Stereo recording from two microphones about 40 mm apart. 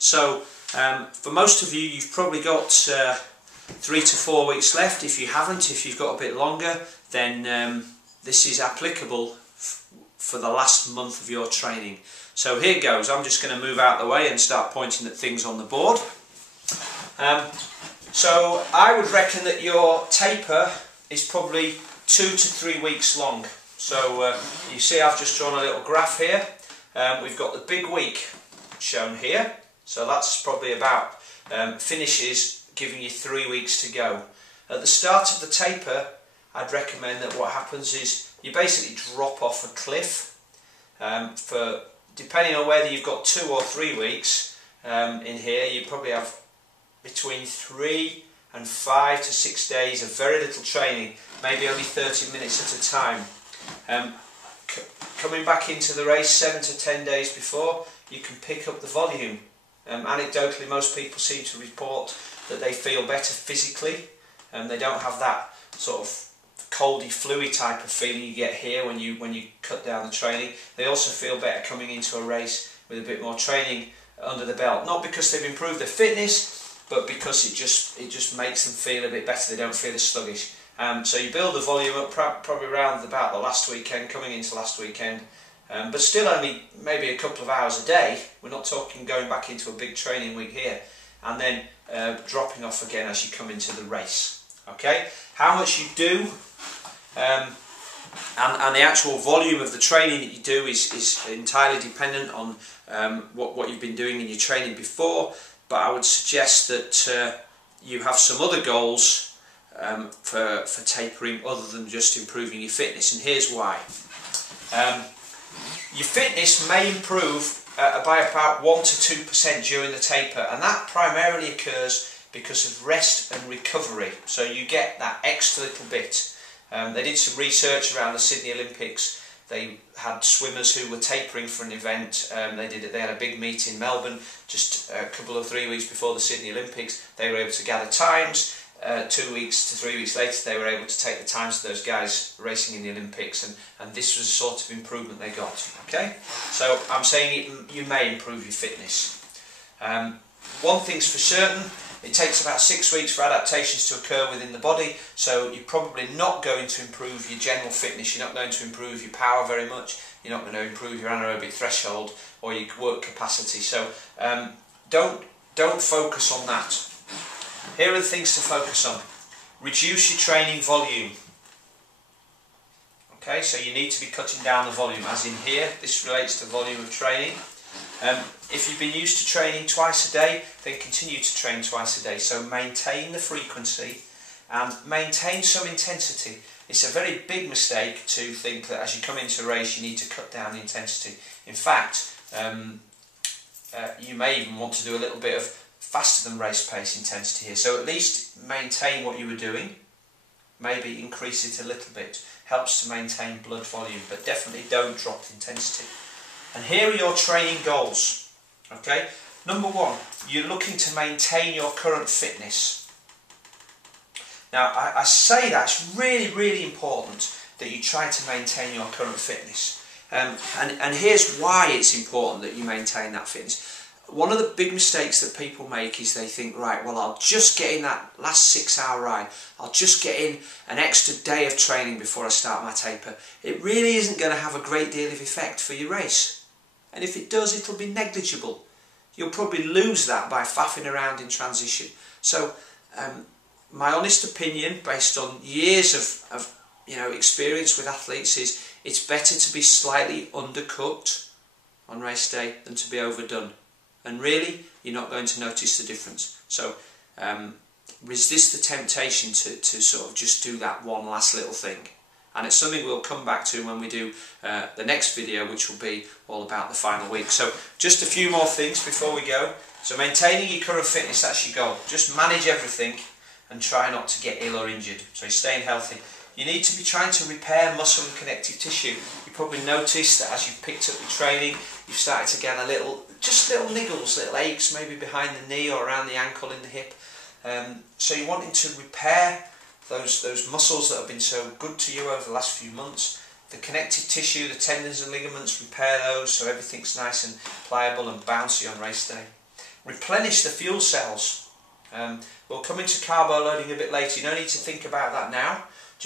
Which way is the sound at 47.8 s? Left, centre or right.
Centre.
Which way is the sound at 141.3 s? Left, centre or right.
Centre.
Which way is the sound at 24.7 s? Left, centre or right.
Centre.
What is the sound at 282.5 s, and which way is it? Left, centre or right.
Speech, centre.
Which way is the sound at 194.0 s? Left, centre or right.
Centre.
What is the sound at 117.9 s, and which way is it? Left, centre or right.
Speech, centre.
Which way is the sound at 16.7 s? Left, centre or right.
Centre.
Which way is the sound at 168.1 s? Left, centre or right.
Centre.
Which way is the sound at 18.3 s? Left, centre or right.
Centre.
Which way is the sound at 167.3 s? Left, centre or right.
Centre.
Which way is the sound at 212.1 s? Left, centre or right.
Centre.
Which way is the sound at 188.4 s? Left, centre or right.
Centre.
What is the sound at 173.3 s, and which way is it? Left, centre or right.
Speech, centre.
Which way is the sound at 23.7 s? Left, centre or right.
Centre.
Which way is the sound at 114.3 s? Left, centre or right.
Centre.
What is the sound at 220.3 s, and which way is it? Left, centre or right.
Speech, centre.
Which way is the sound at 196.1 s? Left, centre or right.
Centre.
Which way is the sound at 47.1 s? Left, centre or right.
Centre.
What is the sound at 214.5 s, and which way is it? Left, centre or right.
Speech, centre.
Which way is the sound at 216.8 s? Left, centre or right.
Left.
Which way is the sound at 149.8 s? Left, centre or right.
Centre.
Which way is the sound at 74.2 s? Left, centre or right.
Centre.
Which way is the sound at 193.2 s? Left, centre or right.
Centre.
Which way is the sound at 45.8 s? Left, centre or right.
Centre.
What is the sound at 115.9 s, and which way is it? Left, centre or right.
Speech, centre.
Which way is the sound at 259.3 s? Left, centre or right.
Centre.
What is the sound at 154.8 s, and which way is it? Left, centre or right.
Speech, centre.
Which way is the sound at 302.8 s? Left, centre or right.
Centre.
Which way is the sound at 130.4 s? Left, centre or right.
Centre.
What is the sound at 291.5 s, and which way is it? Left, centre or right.
Speech, centre.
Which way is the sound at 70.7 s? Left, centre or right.
Centre.